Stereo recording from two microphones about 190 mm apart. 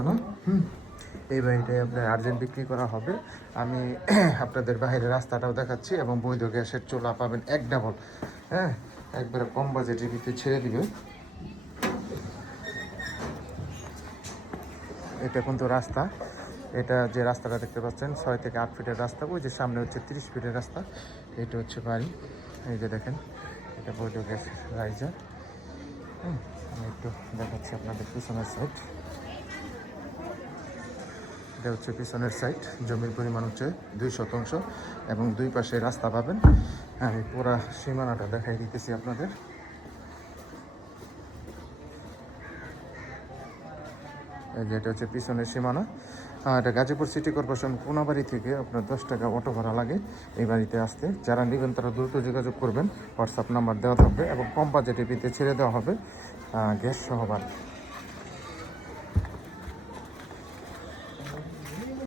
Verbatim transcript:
হুম এই বাড়িটাই আপনার আর্জেন্ট বিক্রি করা হবে। আমি আপনাদের বাইরে রাস্তাটাও দেখাচ্ছি এবং বৈধ গ্যাসের চুলা পাবেন এক ডাবল, হ্যাঁ একবারে কম বাজেটের ভিতরে ছেড়ে দিবে। এটা কিন্তু রাস্তা, এটা যে রাস্তাটা দেখতে পাচ্ছেন ছয় থেকে আট ফিটের রাস্তা, ওই যে সামনে হচ্ছে তিরিশ ফিটের রাস্তা। এটা হচ্ছে বাড়ি, এই যে দেখেন এটা বৈধ গ্যাস রাইজার। হুম আমি একটু দেখাচ্ছি আপনাদের পিছনের সাইড, এটা হচ্ছে পিছনের সাইড। জমির পরিমাণ হচ্ছে দুই শতাংশ এবং দুই পাশে রাস্তা পাবেন। আমি পুরা সীমানাটা দেখাই দিতেছি আপনাদের। এই যে এটা হচ্ছে পিছনের সীমানা। এটা গাজীপুর সিটি কর্পোরেশন কোনাবাড়ি থেকে আপনার দশ টাকা অটো ভাড়া লাগে এই বাড়িতে আসতে। যারা নেবেন তারা দ্রুত যোগাযোগ করবেন, হোয়াটসঅ্যাপ নাম্বার দেওয়া থাকবে এবং কম বাজেটে পেতে ছেড়ে দেওয়া হবে গ্যাস সহ বাড়ি।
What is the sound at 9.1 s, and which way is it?
Speech, 10° left (ahead or behind).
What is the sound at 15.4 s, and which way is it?
Speech, 15° left (ahead or behind).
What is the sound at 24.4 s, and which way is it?
Speech, 15° left (ahead or behind).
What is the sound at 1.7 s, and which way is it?
Speech, 10° left (ahead or behind).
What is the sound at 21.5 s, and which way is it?
Speech, 25° left (ahead or behind).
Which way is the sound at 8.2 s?
10° left (ahead or behind).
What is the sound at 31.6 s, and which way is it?
Speech, 15° left (ahead or behind).